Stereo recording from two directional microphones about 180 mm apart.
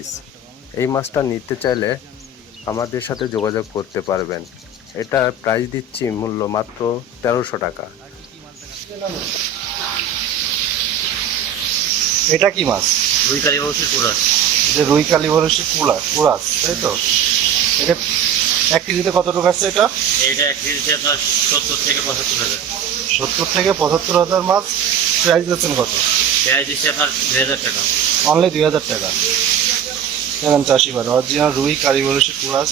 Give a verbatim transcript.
এই মাছটা নিতে চাইলে আমাদের সাথে যোগাযোগ করতে পারবেন। এটা প্রাইস দিচ্ছি মূল্য মাত্র তেরোশো টাকা। এটা কি মাছ? রুই কালীবরশী কুরাস। যে রুই কালীবরশী কুরাস কুরাস তাই তো? এটা এক কেজিতে কত টাকা আছে? এটা এটা এক কেজিতে আপনার সত্তর থেকে পঁচাত্তর হাজার। সত্তর থেকে পঁচাত্তর হাজার মাছ। প্রাইস দিচ্ছেন কত? প্রাইস দিচ্ছে আপনার দুই হাজার টাকা। অনলি দুই হাজার টাকা। দেখেন চাষি ভাই, অরিজিনাল রুই কালীবরশী কুরাস।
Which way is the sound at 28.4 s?
Centre (ahead or behind).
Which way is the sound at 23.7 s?
10° right (ahead or behind).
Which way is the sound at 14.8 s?
5° right (ahead or behind).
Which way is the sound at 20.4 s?
20° left (ahead or behind).